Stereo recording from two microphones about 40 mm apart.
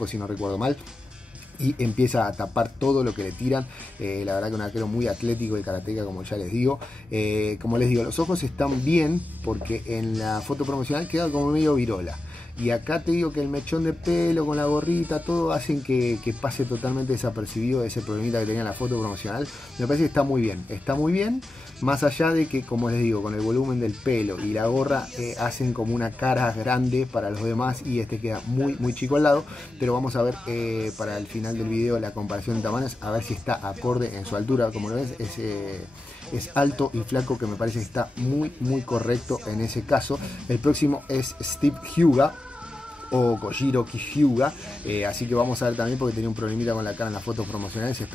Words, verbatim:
si no recuerdo mal. Y empieza a tapar todo lo que le tiran. Eh, la verdad que un arquero muy atlético, el karateka, como ya les digo. Eh, como les digo, los ojos están bien porque en la foto promocional queda como medio virola. Y acá te digo que el mechón de pelo con la gorrita, todo hacen que, que pase totalmente desapercibido ese problemita que tenía en la foto promocional. Me parece que está muy bien, está muy bien. Más allá de que, como les digo, con el volumen del pelo y la gorra eh, hacen como una cara grande para los demás y este queda muy muy chico al lado. Pero vamos a ver eh, para el final del video la comparación de tamaños, a ver si está acorde en su altura. Como lo ves, es, eh, es alto y flaco, que me parece que está muy muy correcto en ese caso. El próximo es Steve Hyuga o Kojiro Hyuga, eh, así que vamos a ver también, porque tenía un problemita con la cara en las fotos promocionales.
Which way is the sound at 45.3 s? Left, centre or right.
Left.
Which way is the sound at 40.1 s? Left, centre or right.
Left.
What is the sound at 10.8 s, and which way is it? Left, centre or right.
Speech, left.